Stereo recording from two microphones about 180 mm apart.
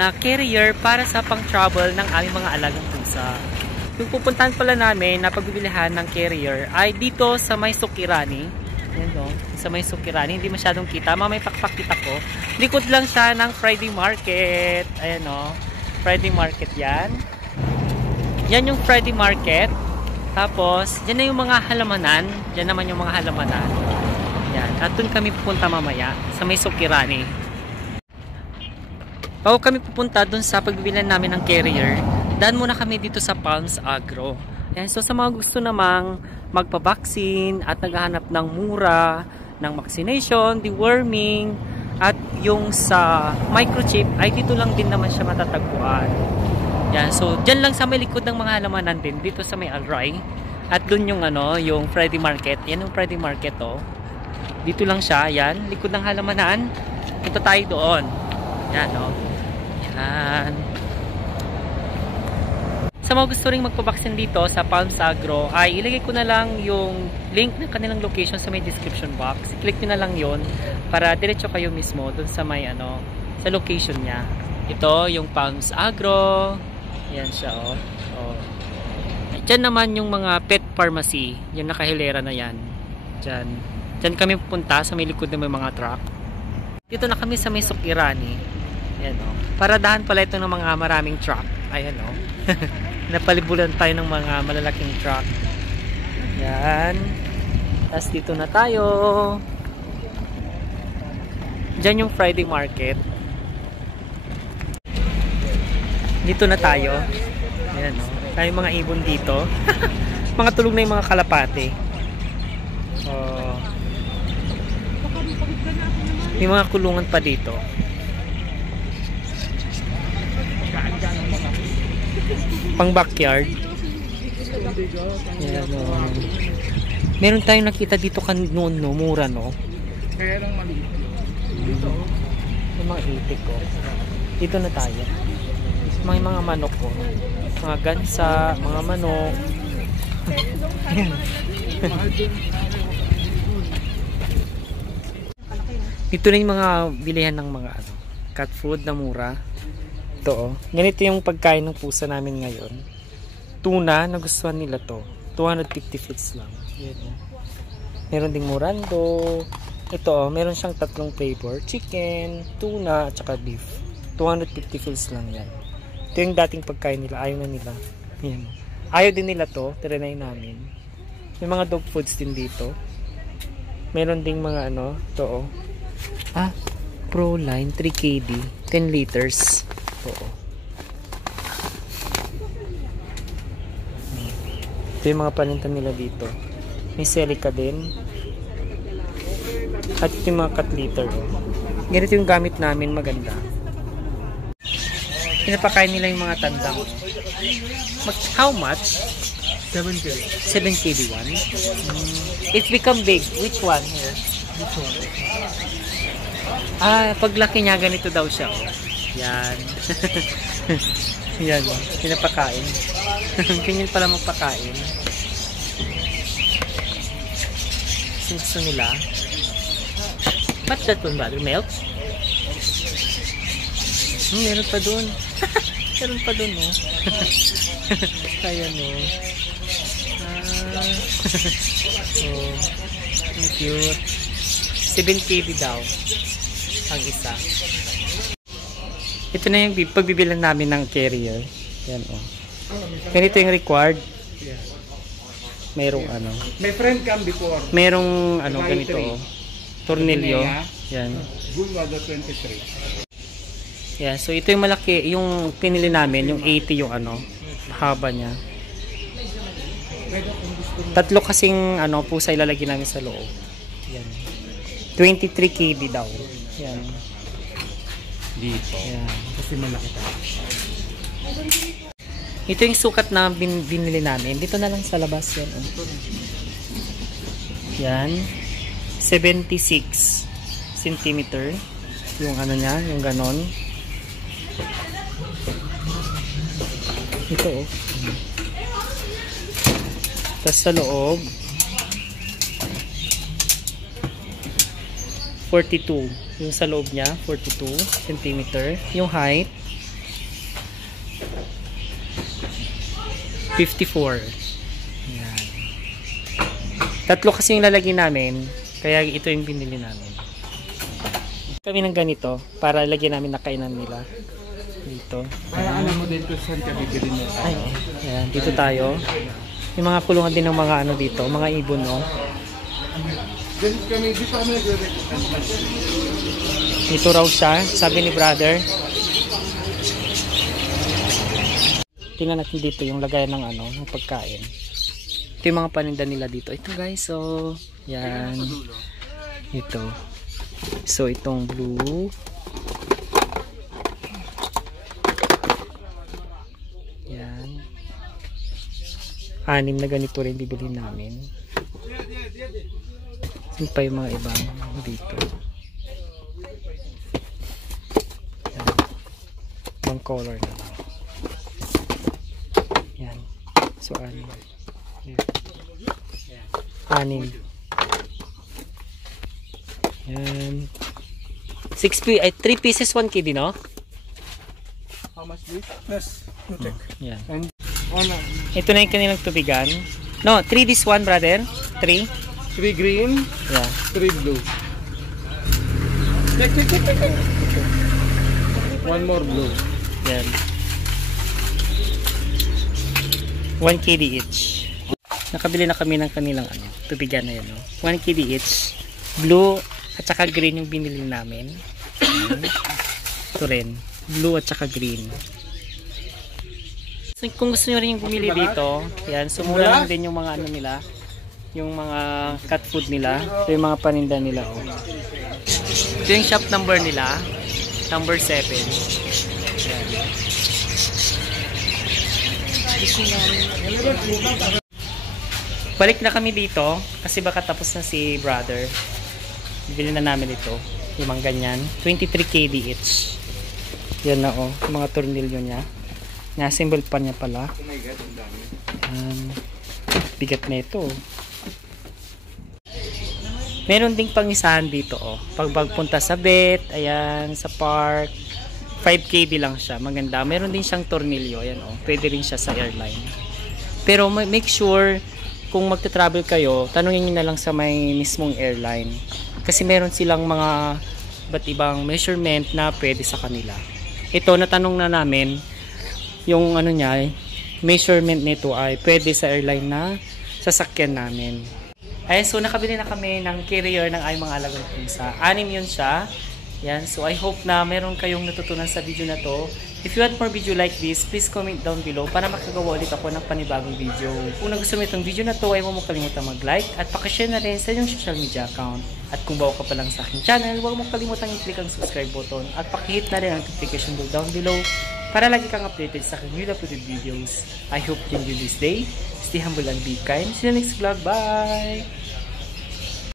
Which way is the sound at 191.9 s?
15° right (ahead or behind).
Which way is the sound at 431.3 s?
15° right (ahead or behind).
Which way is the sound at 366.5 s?
20° right (ahead or behind).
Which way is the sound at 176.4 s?
20° right (ahead or behind).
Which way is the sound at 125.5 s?
45° right (ahead or behind).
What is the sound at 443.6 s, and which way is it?
Speech, 10° right (ahead or behind).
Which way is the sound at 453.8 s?
15° right (ahead or behind).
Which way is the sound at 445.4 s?
10° right (ahead or behind).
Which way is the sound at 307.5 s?
15° right (ahead or behind).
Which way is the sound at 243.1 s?
20° right (ahead or behind).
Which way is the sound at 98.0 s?
35° right (ahead or behind).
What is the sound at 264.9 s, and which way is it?
Speech, 20° right (ahead or behind).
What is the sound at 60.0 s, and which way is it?
Speech, 5° right (ahead or behind).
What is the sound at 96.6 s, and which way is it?
Vehicle, 5° right (ahead or behind).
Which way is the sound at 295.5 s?
5° right (ahead or behind).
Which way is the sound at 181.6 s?
15° right (ahead or behind).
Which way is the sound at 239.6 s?
15° right (ahead or behind).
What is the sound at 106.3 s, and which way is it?
Speech, 10° right (ahead or behind).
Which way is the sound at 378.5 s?
Centre (ahead or behind).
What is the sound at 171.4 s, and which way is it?
A man's voice, 10° right (ahead or behind).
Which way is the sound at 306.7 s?
20° right (ahead or behind).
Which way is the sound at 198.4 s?
5° right (ahead or behind).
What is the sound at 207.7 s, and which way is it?
Speech, 10° right (ahead or behind).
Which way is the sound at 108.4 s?
15° right (ahead or behind).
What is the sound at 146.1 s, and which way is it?
Speech, 15° right (ahead or behind).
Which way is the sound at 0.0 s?
10° right (ahead or behind).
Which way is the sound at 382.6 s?
45° left (ahead or behind).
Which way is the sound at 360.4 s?
25° right (ahead or behind).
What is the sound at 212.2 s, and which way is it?
A man's voice, centre (ahead or behind).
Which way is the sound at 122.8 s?
20° right (ahead or behind).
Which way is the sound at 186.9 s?
5° right (ahead or behind).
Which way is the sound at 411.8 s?
5° left (ahead or behind).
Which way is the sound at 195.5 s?
5° right (ahead or behind).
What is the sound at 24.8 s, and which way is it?
Speech, 15° right (ahead or behind).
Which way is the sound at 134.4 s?
10° right (ahead or behind).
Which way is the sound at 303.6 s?
Centre (ahead or behind).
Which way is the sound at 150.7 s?
25° right (ahead or behind).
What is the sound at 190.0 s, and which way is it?
A man's voice, 10° right (ahead or behind).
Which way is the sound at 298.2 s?
10° right (ahead or behind).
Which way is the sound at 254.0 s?
Centre (ahead or behind).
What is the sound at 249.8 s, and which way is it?
A man's voice, centre (ahead or behind).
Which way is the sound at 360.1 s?
5° right (ahead or behind).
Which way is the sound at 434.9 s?
5° right (ahead or behind).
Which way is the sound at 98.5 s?
25° right (ahead or behind).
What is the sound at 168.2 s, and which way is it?
A man's voice, 10° right (ahead or behind).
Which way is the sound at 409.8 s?
15° left (ahead or behind).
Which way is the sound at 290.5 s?
5° right (ahead or behind).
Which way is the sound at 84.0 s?
5° right (ahead or behind).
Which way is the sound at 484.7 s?
Centre (ahead or behind).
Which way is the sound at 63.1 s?
10° right (ahead or behind).